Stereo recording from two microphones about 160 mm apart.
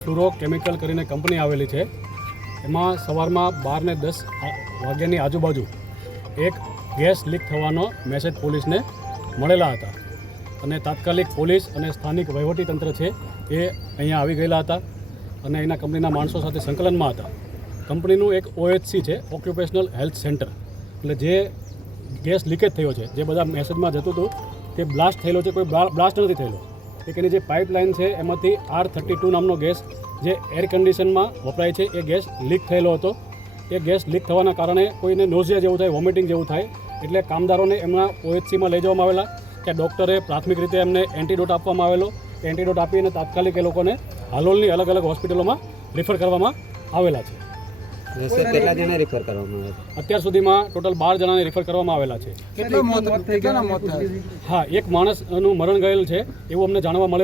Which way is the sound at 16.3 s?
30° right (ahead or behind).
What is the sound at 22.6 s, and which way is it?
Speech, 35° right (ahead or behind).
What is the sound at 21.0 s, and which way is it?
Speech, centre (ahead or behind).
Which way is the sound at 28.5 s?
50° right (ahead or behind).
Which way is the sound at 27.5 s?
15° right (ahead or behind).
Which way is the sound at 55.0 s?
40° right (ahead or behind).